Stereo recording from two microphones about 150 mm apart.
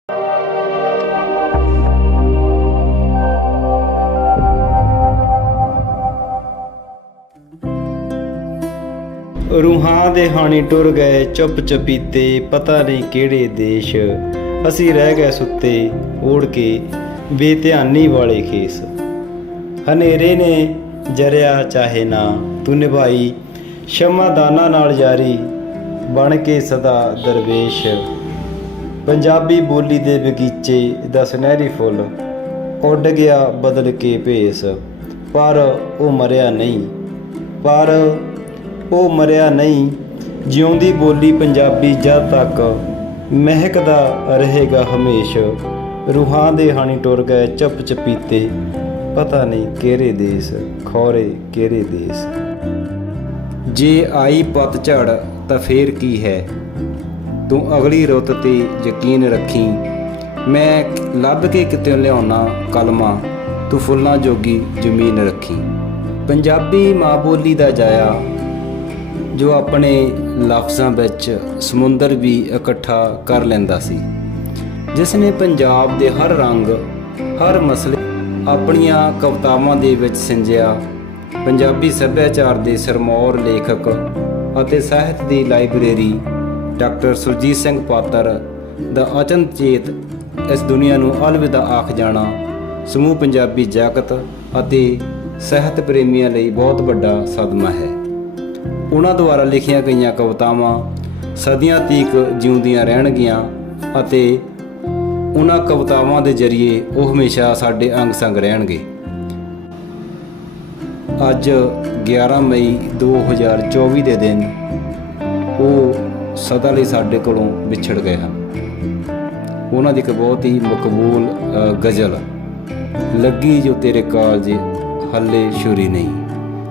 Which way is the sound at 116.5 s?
90° left.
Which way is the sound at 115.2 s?
Centre (ahead or behind).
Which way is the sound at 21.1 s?
60° left (ahead or behind).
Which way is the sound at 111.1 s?
90° left.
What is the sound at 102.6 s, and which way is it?
Speech, 90° left.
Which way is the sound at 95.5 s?
90° left.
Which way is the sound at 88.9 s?
90° left.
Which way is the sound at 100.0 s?
90° left.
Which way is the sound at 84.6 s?
90° left.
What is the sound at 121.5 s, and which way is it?
Speech, 90° left.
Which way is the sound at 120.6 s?
Centre (ahead or behind).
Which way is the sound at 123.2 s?
90° left.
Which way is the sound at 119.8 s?
90° left.